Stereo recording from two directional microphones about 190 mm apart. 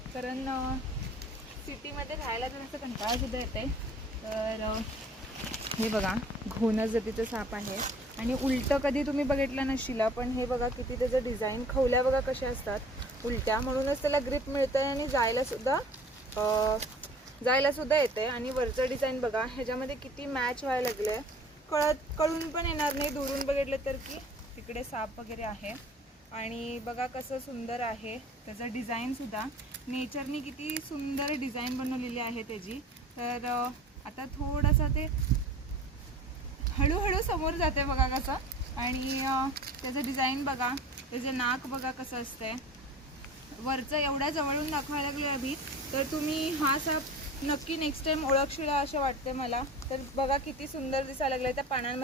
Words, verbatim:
कारण सिटीमध्ये राहायला जर असं कंटाळा सुद्धा येते. तर हे बघा घोणस जातीचं साप आहे आणि उलटं कधी तुम्ही बघितलं नशिला, पण हे बघा किती त्याचं डिझाईन, खवल्या बघा कशा असतात उलट्या, म्हणूनच त्याला ग्रिप मिळतं आहे आणि जायला सुद्धा जायला सुद्धा येते. आणि वरचं डिझाईन बघा ह्याच्यामध्ये किती मॅच व्हायला लागले, कळत कळून पण येणार नाही दुरून बघितलं तर की तिकडे साप वगैरे आहे. आणि बघा कसं सुंदर आहे त्याचं डिझाईनसुद्धा, नेचरनी किती सुंदर डिझाईन बनवलेली आहे त्याची. तर आता थोडंसं ते हळूहळू समोर जाते बघा कसं, आणि त्याचं डिझाईन बघा, त्याचं नाक बघा कसं असतंय. वरचं एवढ्या जवळून दाखवायला लागले अभि, तर तुम्ही हा साप नक्की नेक्स्ट टाइम ओळखशीला असं वाटते मला. तर बघा किती सुंदर दिसायला लागले त्या पानांमध्ये.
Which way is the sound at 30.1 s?
35° left (ahead or behind).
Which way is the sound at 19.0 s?
5° left (ahead or behind).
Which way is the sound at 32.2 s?
30° left (ahead or behind).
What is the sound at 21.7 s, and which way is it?
Speech, 15° left (ahead or behind).